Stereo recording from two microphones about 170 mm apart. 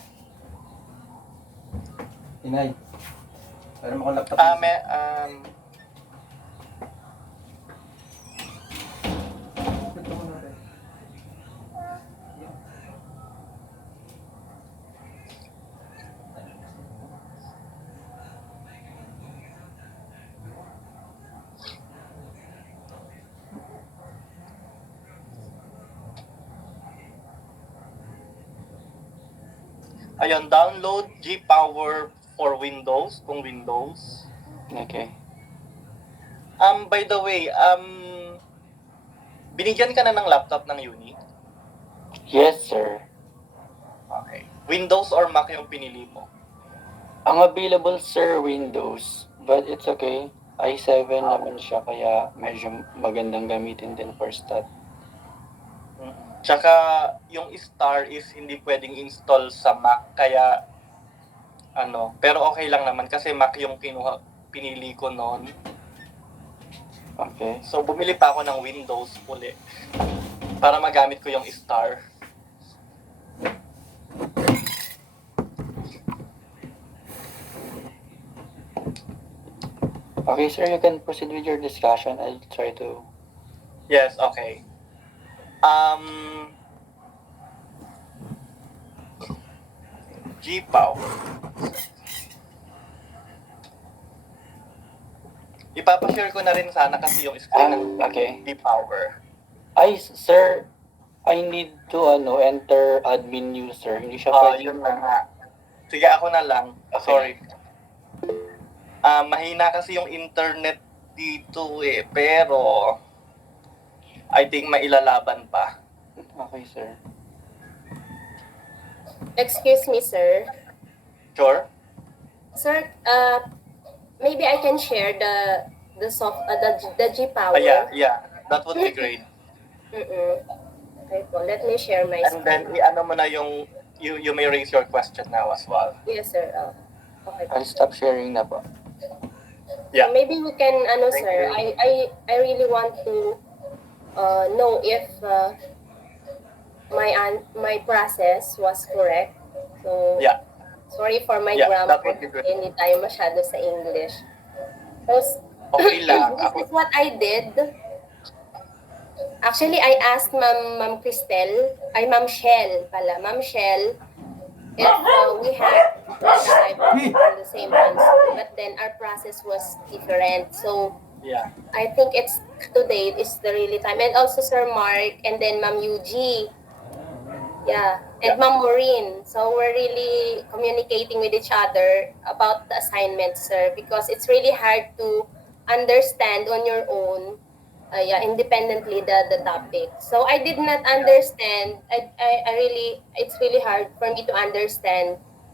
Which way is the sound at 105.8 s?
Centre (ahead or behind).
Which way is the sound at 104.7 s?
25° left (ahead or behind).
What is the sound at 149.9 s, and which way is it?
Speech, 25° right (ahead or behind).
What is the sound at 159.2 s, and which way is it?
Speech, centre (ahead or behind).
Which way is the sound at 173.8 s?
Centre (ahead or behind).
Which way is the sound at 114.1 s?
Centre (ahead or behind).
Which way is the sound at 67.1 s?
5° left (ahead or behind).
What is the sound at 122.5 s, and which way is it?
A woman's voice, centre (ahead or behind).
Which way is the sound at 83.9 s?
Centre (ahead or behind).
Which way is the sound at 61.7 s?
5° left (ahead or behind).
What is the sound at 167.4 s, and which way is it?
A woman's voice, centre (ahead or behind).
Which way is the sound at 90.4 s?
Centre (ahead or behind).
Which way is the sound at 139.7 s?
Centre (ahead or behind).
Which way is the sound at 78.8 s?
70° right (ahead or behind).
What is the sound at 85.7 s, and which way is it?
Speech, centre (ahead or behind).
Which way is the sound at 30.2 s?
5° left (ahead or behind).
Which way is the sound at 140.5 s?
Centre (ahead or behind).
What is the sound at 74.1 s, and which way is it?
Glass, 65° right (ahead or behind).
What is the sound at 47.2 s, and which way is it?
Speech, 5° left (ahead or behind).